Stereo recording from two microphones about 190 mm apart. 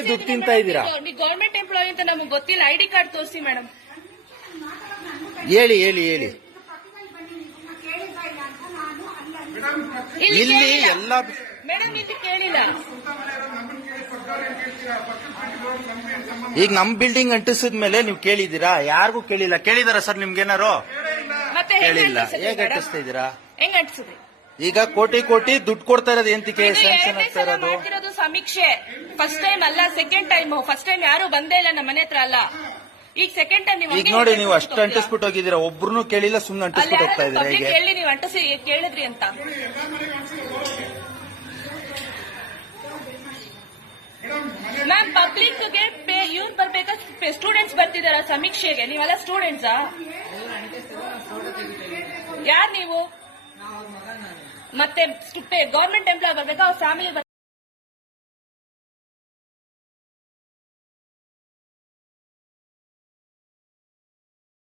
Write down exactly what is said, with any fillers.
ದುಡ್ಡು ತಿಂತಾ ಇದ್ದೀರಾ? ಗವರ್ಮೆಂಟ್ ಎಂಪ್ಲಾಯಿ ಅಂತ ನಮ್ಗೆ ಗೊತ್ತಿಲ್ಲ. ಐಡಿ ಕಾರ್ಡ್ ತೋರಿಸಿ ಮೇಡಮ್. ಹೇಳಿ ಹೇಳಿ ಹೇಳಿ. ಇಲ್ಲಿ ಎಲ್ಲ ಮೇಡಮ್ ಇದು ಕೇಳಿಲ್ಲ. ಈಗ ನಮ್ ಬಿಲ್ಡಿಂಗ್ ಅಂಟಿಸಿದ ಮೇಲೆ ನೀವು ಕೇಳಿದೀರಾ? ಯಾರಿಗೂ ಕೇಳಿಲ್ಲ. ಕೇಳಿದಾರ ಸರ್ ನಿಮ್ಗೇನಾರು? ಕೇಳಿಲ್ಲ. ಹೇಗೆ ಅಂಟಿಸ್ತಾ ಇದ್ದೀರಾ? ಹೆಂಗ್ ಅಂಟಿಸಿದ್ರಿ? ಈಗ ಕೋಟಿ ಕೋಟಿ ದುಡ್ಡು ಕೊಡ್ತಾ ಇರೋದು ಎಂತಿಕೆ ಸ್ಯಾಂಕ್ಷನ್ ಆಗ್ತಾ ಇರೋದು? ಸಮೀಕ್ಷೆ ಫಸ್ಟ್ ಟೈಮ್ ಅಲ್ಲ, ಸೆಕೆಂಡ್ ಟೈಮ್. ಫಸ್ಟ್ ಟೈಮ್ ಯಾರು ಬಂದೇ ಇಲ್ಲ ನಮ್ಮ ಮನೆ ಹತ್ರ ಅಲ್ಲ. ಈಗ ಸೆಕೆಂಡ್ ಟೈಮ್ ನೀವು ಈಗ ನೋಡಿ, ನೀವು ಅಷ್ಟು ಅಂಟಿಸ್ಬಿಟ್ಟು ಹೋಗಿದ್ದೀರಾ, ಒಬ್ರು ಕೇಳಿಲ್ಲ, ಸುಮ್ಮನೆ ಅಂಟಿಸ್ಬಿಟ್ಟು ಹೋಗ್ತಾ ಇದ್ದೀರಾ. ಹೇಳಿ ನೀವು ಅಂಟಿಸಿ ಕೇಳಿದ್ರಿ ಅಂತ. ಮ್ಯಾಮ್ ಪಬ್ಲಿಕ್ ಗೆ ಇವ್ರು ಬರ್ಬೇಕಾ? ಸ್ಟೂಡೆಂಟ್ಸ್ ಬರ್ತಿದಾರ ಸಮೀಕ್ಷೆಗೆ? ನೀವೆಲ್ಲ ಸ್ಟೂಡೆಂಟ್ಸಾ? ಯಾರು ನೀವು? ಮತ್ತೆ ಗವರ್ಮೆಂಟ್ ಎಂಪ್ಲಾಯ್ ಬರ್ಬೇಕಾ? ಅವ್ರ ಫ್ಯಾಮಿಲಿ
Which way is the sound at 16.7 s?
10° left (ahead or behind).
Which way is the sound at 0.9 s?
50° left (ahead or behind).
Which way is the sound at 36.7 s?
50° left (ahead or behind).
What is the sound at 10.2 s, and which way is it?
A woman's voice, 60° left (ahead or behind).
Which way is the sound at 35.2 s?
Centre (ahead or behind).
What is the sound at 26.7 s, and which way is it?
A woman's voice, 50° left (ahead or behind).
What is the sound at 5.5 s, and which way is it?
A man's voice, 10° right (ahead or behind).